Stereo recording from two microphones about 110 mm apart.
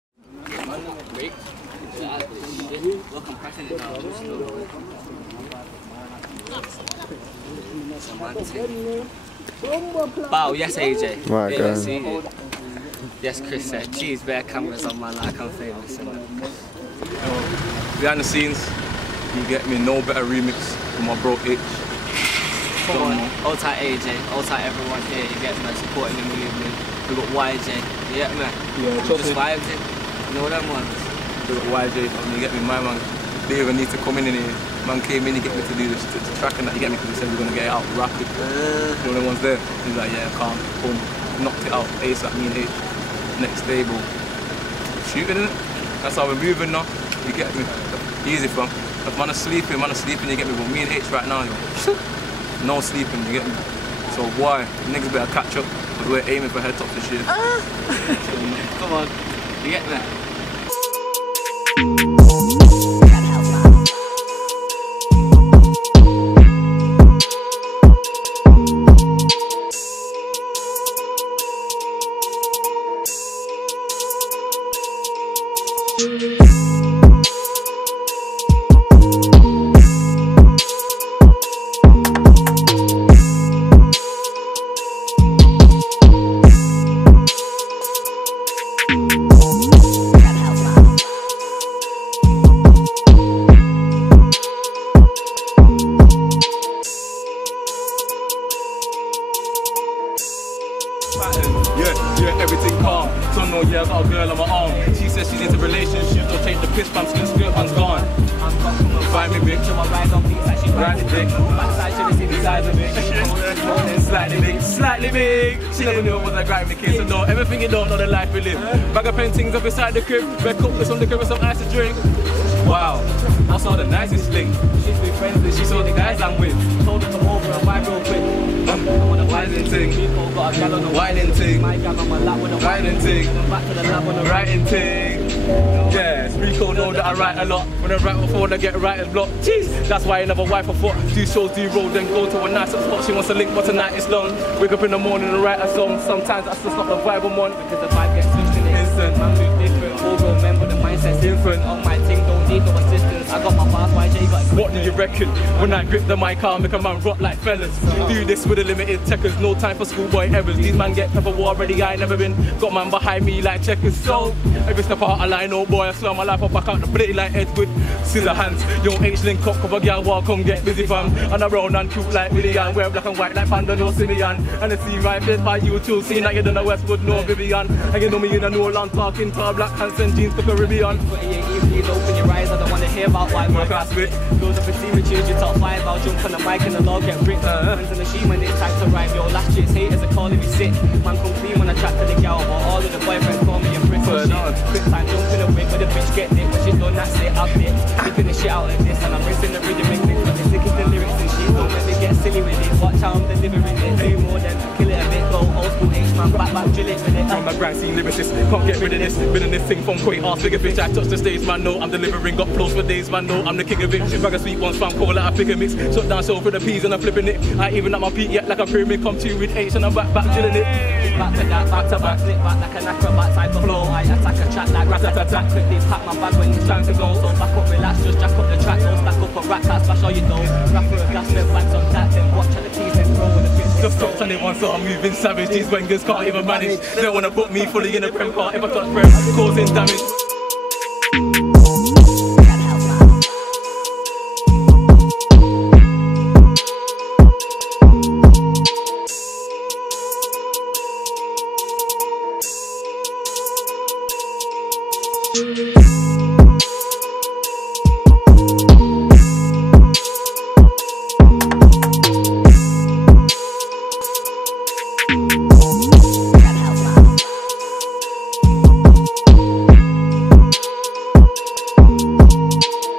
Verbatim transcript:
Wow, yes A J. Right, yeah, go. Yes Chris said, geez, bare cameras on man, like I'm famous. Behind the scenes, you get me, No Better remix from my bro Itch. Come on, hold tight A J, hold tight everyone here, you get me, supporting the movement. We got Y J, you get me? Yeah, just vibes it, you know them ones. We got Y J, you get me, my man. They even need to come in here. Man came in, he get me to do this to, to track and that, you get me, because he said we're going to get it out rapid. Uh, you know the ones there? He's like, yeah, calm, boom. Knocked it out, ASAP, me and H. Next day, bro. Shooting it. That's how we're moving now. You get me? Easy, fam. If man is sleeping, man is sleeping, you get me? But me and H right now, yo, no sleeping, you get me? So why? Niggas better catch up, because we're aiming for head top this year. Uh. Come on, you get me? Yeah, yeah, everything calm. So no, yeah, I got a girl on my arm. She says she's into relationships. Don't take the piss, man, skirt, skirt, man's gone. Find me, bitch. My ride on beats like she's riding big. Backside, should have seen the size of it. Slightly big, slightly big. She never knew it was a grimy kid. So no, everything you don't know the life we live. Bag of paintings up inside the crib. Red cup with some liquor with some ice to drink. Wow, that's all the nicest thing. She's with friends and she saw the guys I'm with. Told her to come over and vibe real quick. I want a whining thing. People got a gal on the whining thing. My gal on my lap with a whining thing. Back to the lab on the writing thing. Yes, Rico know that I write a lot. When I write before I get writer's block. Jeez, that's why I never wife a foot. Do shows, do roll, then go to a nice spot. She wants to link, but tonight it's long. Wake up in the morning and write a song. Sometimes that's just not the vibe I'm on. Because the vibe gets switched in an instant. Man too different, all grown men, but the mindset's different. On my thing, don't need no assistance. I got my bars, Y J got equipment. What do you reckon? When I grip the mic, I'll make a man rock like fellas. Do this with a limited checkers, no time for schoolboy errors. These man get pepper war already, I ain't never been. Got man behind me like checkers. So every step out of line, oh boy, I swear my life, I back out the blade like Edward. Scissor hands, young H link up, cover girl, walk, come get busy fam. And I round and cute like Willian, wear black and white like Panda, no Simeon. And I see right there by you too, see that you done the Westwood, no Vivian. And you know me in a New Orleans talking tall black hands and jeans to Caribbean. Please open your eyes, I don't want to hear about why my class bit. Goes up and see me choose your top five, I'll jump on the mic and the log get bricked. Uh, Hands in the sheet when it's time to rhyme. Yo, last year's haters are calling me sick. Man come clean when I chat to the gal, but all of the boyfriends call me a prick. So shit, quick time jump in the whip, but the bitch get nicked. When she's done that shit, I'll dip. Keeping the shit out like this, and I'm rinsing the rhythm and mix. But it's licking the lyrics and shit, don't let me get silly with it. Watch how I'm delivering it, do more than kill it a bit. Go old school H-man, back back, drill it with it. I'm a grand scene lyricist, can't get rid of this. Been in this thing from Quay, ass bigger bitch. I touch the stage, man, no, I'm delivering. Got flows for days, man, no, I'm the king of it. Bag of sweet ones, fam, call out a pick a mix. Shut down show for the peas and I'm flipping it. I even at my peak yet like a pyramid. Come to with H and I'm back, back, chilling it. Back to that, back to back, slip back like an acrobat type of flow. I attack a track like rat-tat-tat-tat. Quickly pack my bag when it's time to go. So back up, relax, just jack up the track. Don't stack up a rack, that's smash all you know. Rapper of gas, left bags on that, then watch at the keys and throw in the pitch. Just stop telling one so I'm moving savage. These wengers can't even manage. They don't wanna put me fully in a prem car. If I touch prem, causing damage.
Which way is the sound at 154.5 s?
10° left (ahead or behind).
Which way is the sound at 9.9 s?
Centre (ahead or behind).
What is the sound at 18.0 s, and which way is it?
Speech, centre (ahead or behind).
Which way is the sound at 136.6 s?
20° left (ahead or behind).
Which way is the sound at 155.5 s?
10° right (ahead or behind).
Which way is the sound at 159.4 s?
5° right (ahead or behind).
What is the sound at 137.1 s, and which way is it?
Speech, 5° left (ahead or behind).